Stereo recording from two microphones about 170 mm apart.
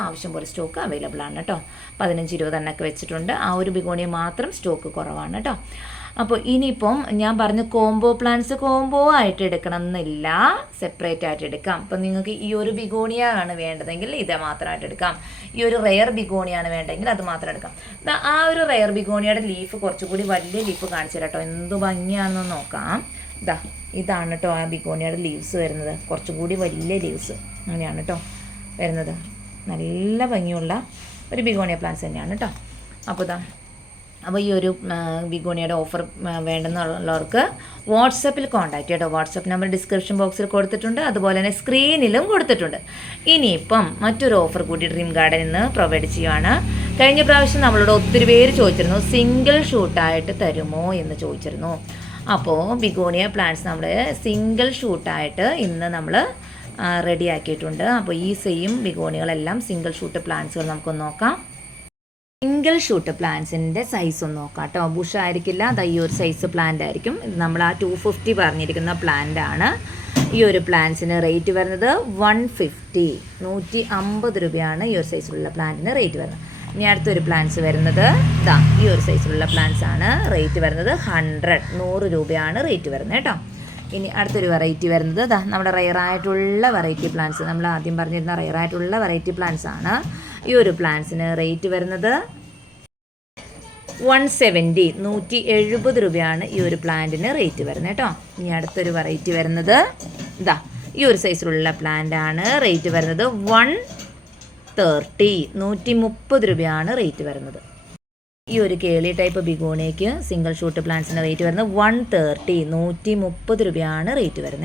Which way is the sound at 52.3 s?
Centre (ahead or behind).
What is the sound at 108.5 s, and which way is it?
A woman's voice, 10° right (ahead or behind).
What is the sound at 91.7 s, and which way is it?
A woman's voice, 10° right (ahead or behind).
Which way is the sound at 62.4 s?
10° right (ahead or behind).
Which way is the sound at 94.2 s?
10° right (ahead or behind).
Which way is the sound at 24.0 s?
15° right (ahead or behind).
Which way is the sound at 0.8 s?
5° right (ahead or behind).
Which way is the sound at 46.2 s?
Centre (ahead or behind).